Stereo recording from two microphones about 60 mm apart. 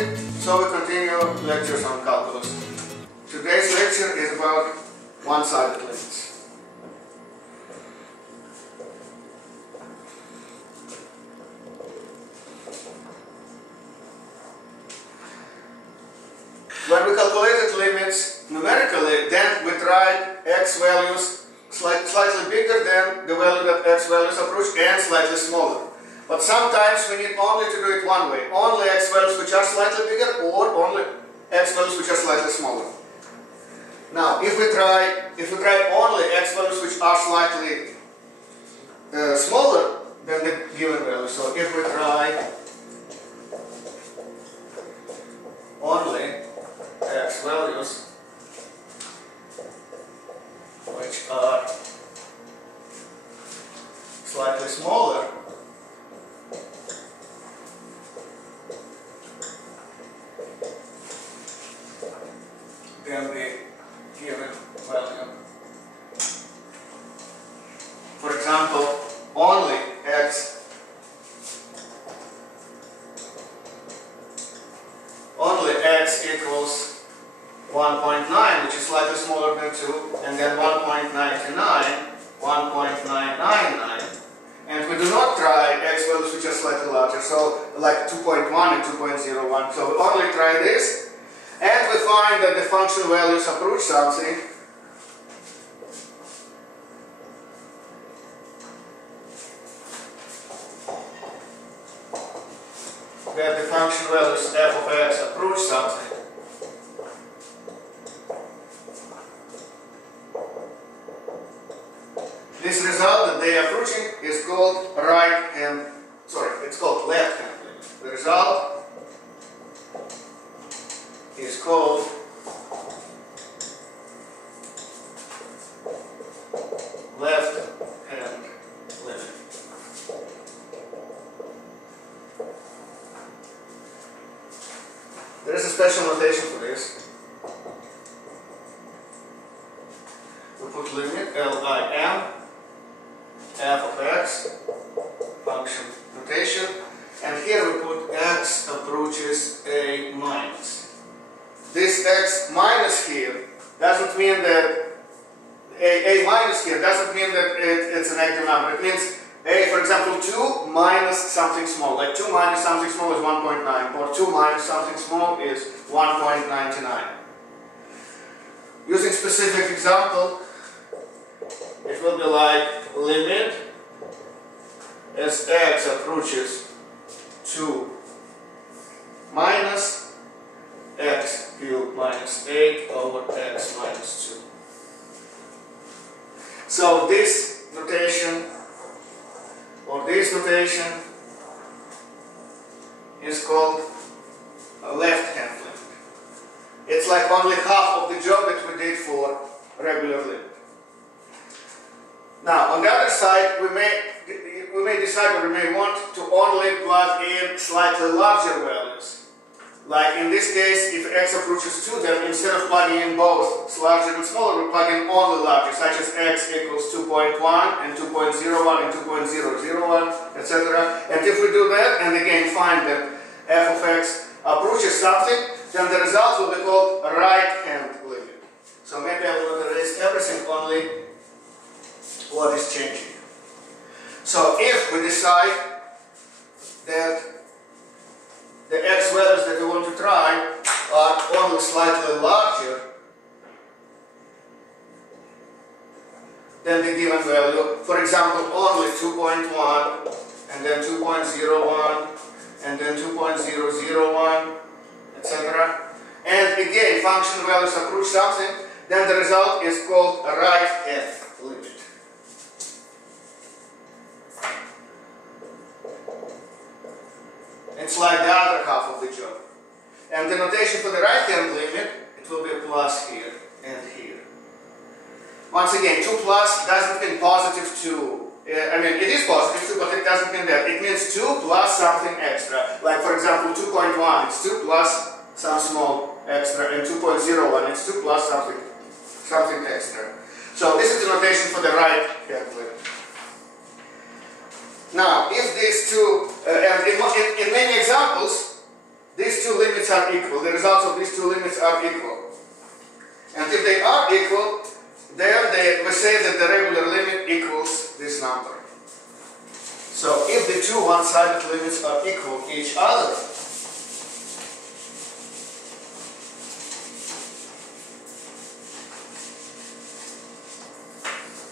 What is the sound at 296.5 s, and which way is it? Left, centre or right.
Speech, centre.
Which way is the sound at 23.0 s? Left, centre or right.
Centre.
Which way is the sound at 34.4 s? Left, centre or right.
Centre.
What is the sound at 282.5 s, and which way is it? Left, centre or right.
Speech, centre.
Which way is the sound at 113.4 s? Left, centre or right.
Centre.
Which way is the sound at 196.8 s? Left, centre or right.
Centre.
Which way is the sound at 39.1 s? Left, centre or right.
Centre.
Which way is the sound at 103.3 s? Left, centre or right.
Centre.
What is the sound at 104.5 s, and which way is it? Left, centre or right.
A man's voice, centre.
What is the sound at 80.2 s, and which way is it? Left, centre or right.
Speech, centre.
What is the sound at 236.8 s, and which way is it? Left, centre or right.
A man's voice, centre.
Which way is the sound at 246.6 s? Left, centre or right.
Centre.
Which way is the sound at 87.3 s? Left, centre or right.
Centre.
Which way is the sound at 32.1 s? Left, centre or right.
Centre.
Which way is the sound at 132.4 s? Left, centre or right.
Centre.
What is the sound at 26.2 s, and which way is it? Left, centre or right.
A man's voice, centre.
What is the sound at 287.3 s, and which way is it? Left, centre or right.
Speech, centre.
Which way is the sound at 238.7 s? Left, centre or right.
Centre.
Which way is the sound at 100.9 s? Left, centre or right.
Centre.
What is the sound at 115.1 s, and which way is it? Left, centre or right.
Speech, centre.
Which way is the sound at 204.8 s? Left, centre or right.
Centre.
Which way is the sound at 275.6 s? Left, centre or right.
Centre.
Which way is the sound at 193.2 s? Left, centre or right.
Centre.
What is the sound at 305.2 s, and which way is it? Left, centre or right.
A man's voice, centre.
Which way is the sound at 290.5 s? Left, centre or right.
Centre.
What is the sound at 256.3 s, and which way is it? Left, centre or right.
A man's voice, centre.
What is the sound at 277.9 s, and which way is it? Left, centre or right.
Speech, centre.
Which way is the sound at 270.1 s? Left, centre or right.
Centre.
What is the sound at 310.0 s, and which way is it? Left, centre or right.
A man's voice, centre.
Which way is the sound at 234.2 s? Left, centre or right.
Centre.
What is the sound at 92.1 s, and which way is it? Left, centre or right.
A man's voice, centre.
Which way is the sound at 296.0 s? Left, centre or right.
Centre.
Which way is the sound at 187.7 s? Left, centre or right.
Centre.